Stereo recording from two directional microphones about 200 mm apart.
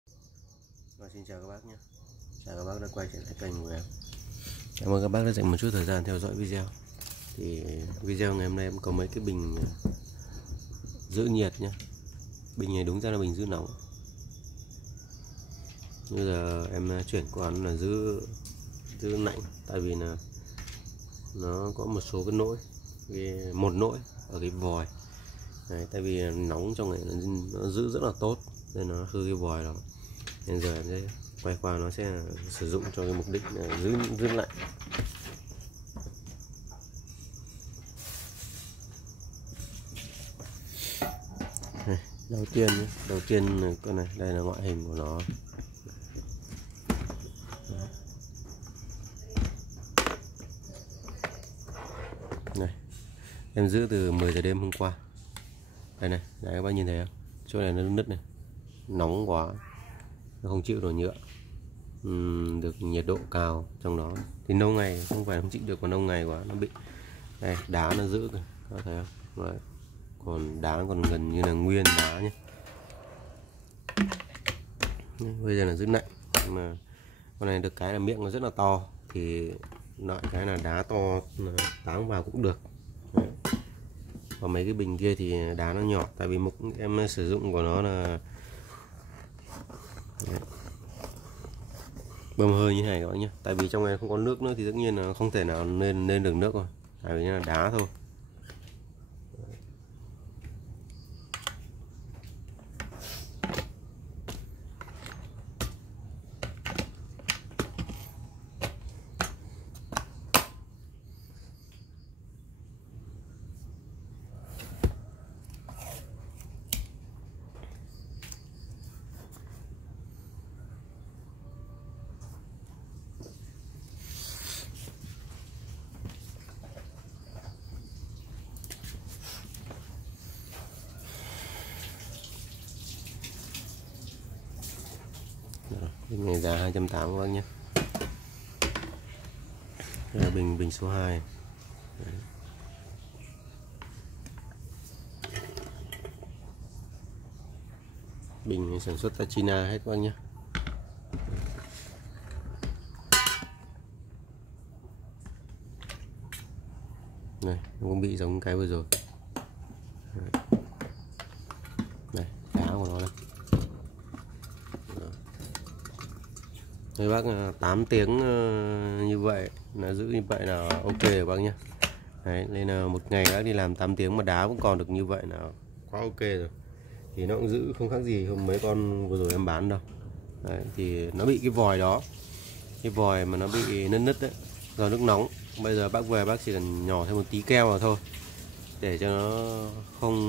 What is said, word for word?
Và xin chào các bác nhé. Chào các bác đã quay trở lại kênh của em. Cảm ơn các bác đã dành một chút thời gian theo dõi video. Thì video ngày hôm nay em có mấy cái bình giữ nhiệt nhé. Bình này đúng ra là bình giữ nóng. Bây giờ em chuyển qua nó là giữ giữ lạnh, tại vì là nó có một số cái lỗi, một lỗi ở cái vòi. Đấy, tại vì nóng trong này nó giữ rất là tốt nên nó hư cái vòi đó. Nên giờ em sẽ quay qua nó sẽ sử dụng cho cái mục đích là giữ giữ lạnh. Đây, đầu tiên đầu tiên con này, đây là ngoại hình của nó. Này, em giữ từ mười giờ đêm hôm qua. Đây này, đấy các bác nhìn thấy không? Chỗ này nó nứt này, nóng quá, nó không chịu nổi nhựa. Uhm, được nhiệt độ cao trong đó thì lâu ngày không phải không chịu được, còn lâu ngày quá nó bị. Đây, đá nó giữ kìa, có thấy không? Đấy. Còn đá còn gần như là nguyên đá nhé. Bây giờ là giữ lạnh, nhưng mà con này được cái là miệng nó rất là to, thì loại cái là đá to táng vào cũng được. Đấy. Còn mấy cái bình kia thì đá nó nhỏ, tại vì mục em sử dụng của nó là đấy, bơm hơi như này các bác nhé. Tại vì trong này không có nước nữa thì tất nhiên là không thể nào lên lên được nước rồi, tại vì là đá thôi. Bình này giá hai trăm tám mươi các bác nhé. Đây là bình bình số hai. Đấy. Bình sản xuất tại China hết các bác nhé. Này, nó cũng bị giống cái vừa rồi. Đấy. Này, đá của nó này. Đấy bác, tám tiếng như vậy là giữ như vậy là ok rồi bác nhé. Đấy, nên là một ngày bác đi làm tám tiếng mà đá cũng còn được như vậy là quá ok rồi. Thì nó cũng giữ không khác gì không mấy con vừa rồi em bán đâu. Đấy, thì nó bị cái vòi đó, cái vòi mà nó bị nứt nứt đấy do nước nóng. Bây giờ bác về bác chỉ cần nhỏ thêm một tí keo vào thôi để cho nó không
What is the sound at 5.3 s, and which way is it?
Speech, 55° right (ahead or behind).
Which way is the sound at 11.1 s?
25° right (ahead or behind).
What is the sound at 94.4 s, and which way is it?
Speech, 35° right (ahead or behind).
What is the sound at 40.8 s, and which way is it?
Chopping, 40° right (ahead or behind).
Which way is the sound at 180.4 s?
40° right (ahead or behind).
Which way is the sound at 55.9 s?
45° right (ahead or behind).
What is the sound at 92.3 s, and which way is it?
Speech, 40° right (ahead or behind).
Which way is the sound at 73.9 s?
5° right (ahead or behind).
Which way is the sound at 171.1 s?
40° right (ahead or behind).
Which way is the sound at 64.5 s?
55° right (ahead or behind).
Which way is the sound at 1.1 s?
10° right (ahead or behind).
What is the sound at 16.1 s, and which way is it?
Speech, 35° right (ahead or behind).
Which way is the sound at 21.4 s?
25° right (ahead or behind).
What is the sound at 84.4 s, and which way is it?
Speech, 35° right (ahead or behind).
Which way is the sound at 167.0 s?
30° right (ahead or behind).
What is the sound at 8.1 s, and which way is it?
Speech, 50° right (ahead or behind).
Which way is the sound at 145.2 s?
45° right (ahead or behind).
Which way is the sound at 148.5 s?
25° right (ahead or behind).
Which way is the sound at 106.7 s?
10° right (ahead or behind).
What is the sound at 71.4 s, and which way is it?
Speech, 55° right (ahead or behind).